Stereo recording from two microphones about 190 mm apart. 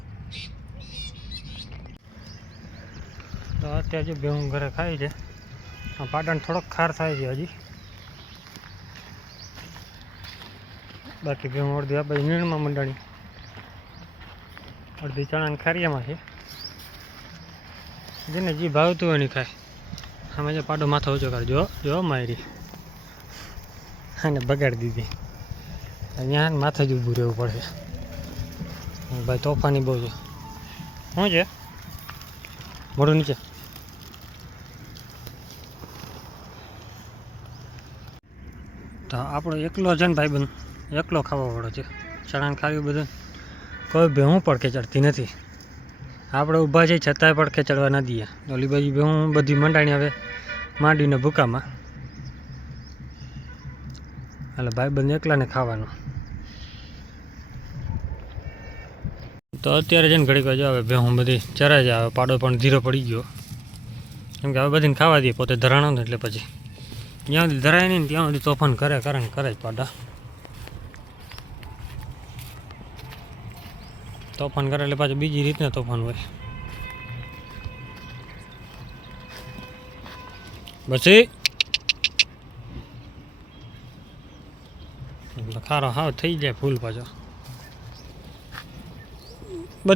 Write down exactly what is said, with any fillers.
તો અત્યારે જો ભેહું ઘરે ખાઈ છે. પાટણ થોડોક ખાર થાય છે હજી, બાકી ભેહું અડધી આ બધી નીણમાં મંડાણી, અડધી ચણાની ખારિયામાં છે. જેને જે ભાવતું હોય એની ખાય. આમાં જે પાડો માથો ઊંચો કરે, જો જો મારી આને બગાડી દીધી. અહીંયા માથે જ ઊભું રહેવું પડે. ભાઈ તોફાની બહુ છે. શું છે મોઢું નીચે? તો આપણો એકલો છે ને ભાઈ બંધ, એકલો ખાવાવાળો છે. ચણાને ખાવી બધું કોઈ ભેહું પડખે ચડતી નથી. આપણે ઊભા છે છતાંય પડખે ચડવા ના દઈએ. ઓલી બાજુ ભેહું બધી મંડાણી હવે માંડીને ભૂકામાં. એટલે ભાઈ બંધ એકલાને ખાવાનું. તો અત્યારે છે ને ઘડીક જ આવે ભેહું બધી ચરાઈ જાય. આવે પાડો પણ ધીરો પડી ગયો, કેમ કે હવે બધીને ખાવા દઈએ. પોતે ધરાણો ને એટલે પછી જ્યાં સુધી ધરાય નહીં ત્યાં સુધી તોફાન કરે કરે ને કરે જ પાડા. તોફાન કરે એટલે પાછું બીજી રીતના તોફાન હોય. પછી ખારો હાવ થઈ જાય ફૂલ પાછો.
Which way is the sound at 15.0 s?
35° left (ahead or behind).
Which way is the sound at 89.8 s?
5° left (ahead or behind).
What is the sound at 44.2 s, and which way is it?
Speech, 10° left (ahead or behind).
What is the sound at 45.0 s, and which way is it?
Speech, 10° left (ahead or behind).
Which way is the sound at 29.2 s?
20° left (ahead or behind).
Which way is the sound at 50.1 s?
70° left (ahead or behind).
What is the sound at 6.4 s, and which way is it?
Speech, 15° left (ahead or behind).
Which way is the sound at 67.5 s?
5° left (ahead or behind).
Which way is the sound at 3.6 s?
5° left (ahead or behind).